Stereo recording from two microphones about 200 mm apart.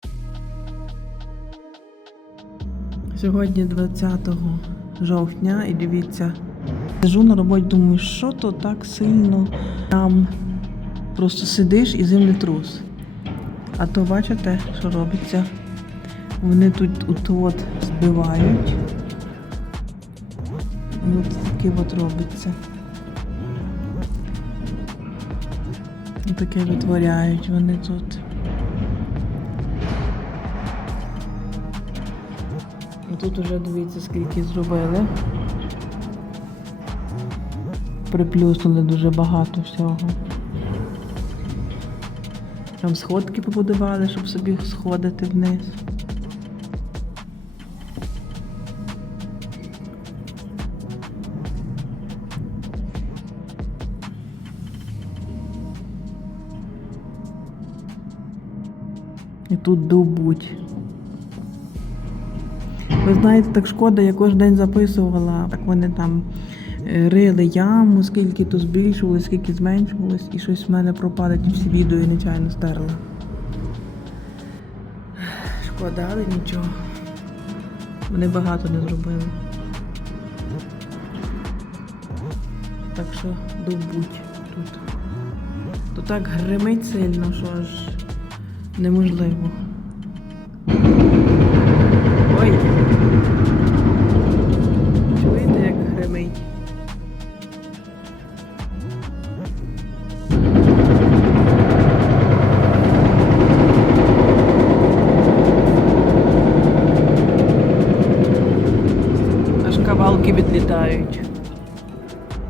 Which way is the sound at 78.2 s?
10° left (ahead or behind).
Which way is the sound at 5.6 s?
15° left (ahead or behind).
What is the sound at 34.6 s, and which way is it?
Speech, centre (ahead or behind).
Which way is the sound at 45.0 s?
10° left (ahead or behind).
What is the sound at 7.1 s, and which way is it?
A woman's voice, 35° left (ahead or behind).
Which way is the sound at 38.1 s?
20° left (ahead or behind).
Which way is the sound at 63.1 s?
10° left (ahead or behind).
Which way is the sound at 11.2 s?
25° left (ahead or behind).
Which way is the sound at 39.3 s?
30° left (ahead or behind).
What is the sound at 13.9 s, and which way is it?
Speech, 10° left (ahead or behind).